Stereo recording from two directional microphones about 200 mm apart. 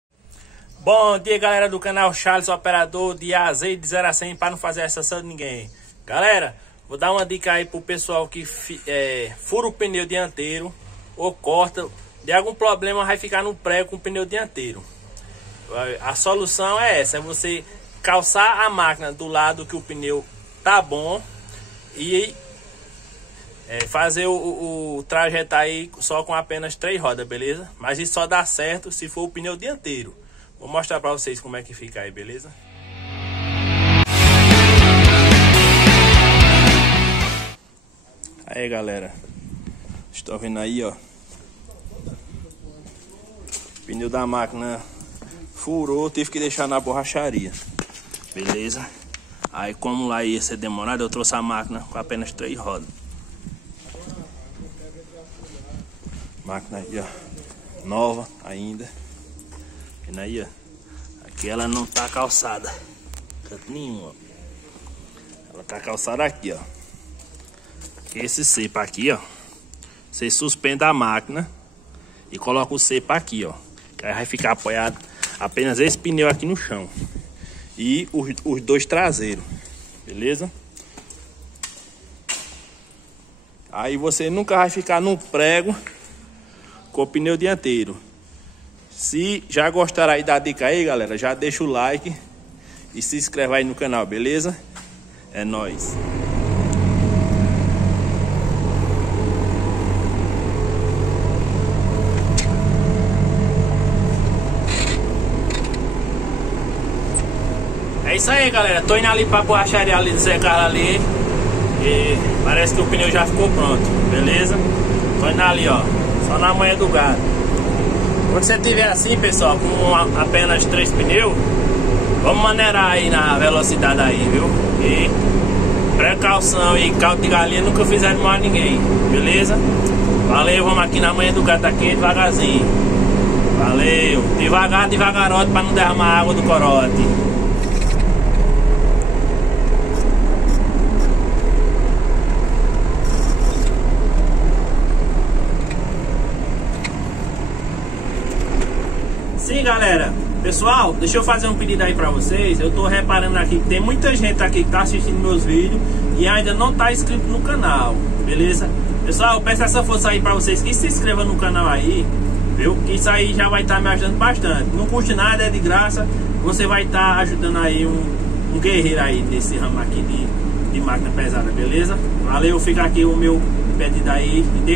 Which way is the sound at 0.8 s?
Centre (ahead or behind).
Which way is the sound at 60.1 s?
5° right (ahead or behind).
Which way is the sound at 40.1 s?
Centre (ahead or behind).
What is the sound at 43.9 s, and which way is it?
Speech, 5° right (ahead or behind).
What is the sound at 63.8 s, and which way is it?
Speech, centre (ahead or behind).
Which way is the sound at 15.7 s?
5° left (ahead or behind).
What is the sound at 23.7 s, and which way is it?
A man's voice, 5° left (ahead or behind).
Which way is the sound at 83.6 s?
Centre (ahead or behind).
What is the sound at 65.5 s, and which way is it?
Speech, centre (ahead or behind).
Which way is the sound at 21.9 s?
5° left (ahead or behind).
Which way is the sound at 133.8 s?
Centre (ahead or behind).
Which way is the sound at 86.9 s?
Centre (ahead or behind).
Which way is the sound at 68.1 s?
Centre (ahead or behind).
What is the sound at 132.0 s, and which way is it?
Speech, 5° left (ahead or behind).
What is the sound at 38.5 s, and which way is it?
Speech, 10° left (ahead or behind).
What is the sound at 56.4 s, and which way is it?
Speech, centre (ahead or behind).